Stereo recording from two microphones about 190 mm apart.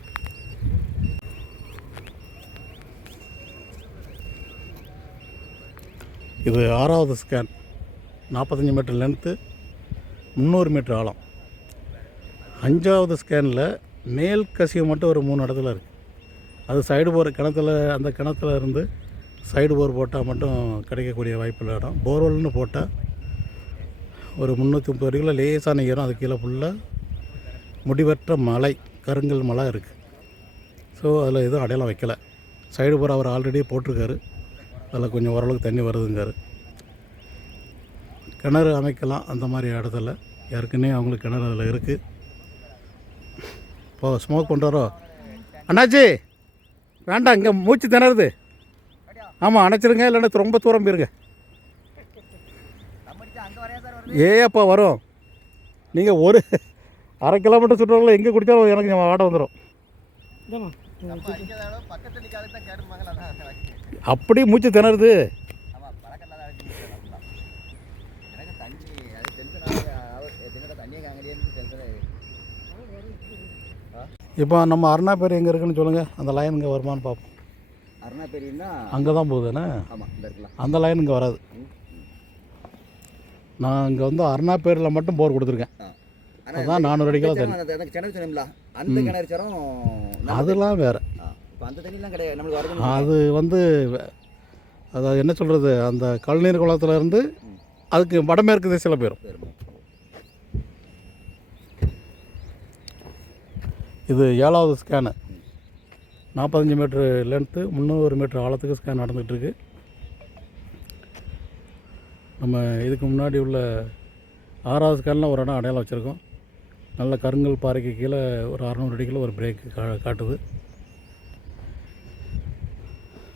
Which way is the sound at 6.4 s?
Centre (ahead or behind).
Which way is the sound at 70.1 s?
20° left (ahead or behind).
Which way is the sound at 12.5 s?
5° left (ahead or behind).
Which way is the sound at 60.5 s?
40° left (ahead or behind).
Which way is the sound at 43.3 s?
Centre (ahead or behind).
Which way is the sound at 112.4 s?
10° left (ahead or behind).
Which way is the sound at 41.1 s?
5° left (ahead or behind).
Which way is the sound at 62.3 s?
10° right (ahead or behind).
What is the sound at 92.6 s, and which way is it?
A man's voice, 5° right (ahead or behind).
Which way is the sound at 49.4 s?
10° right (ahead or behind).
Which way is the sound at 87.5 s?
60° right (ahead or behind).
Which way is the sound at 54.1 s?
10° right (ahead or behind).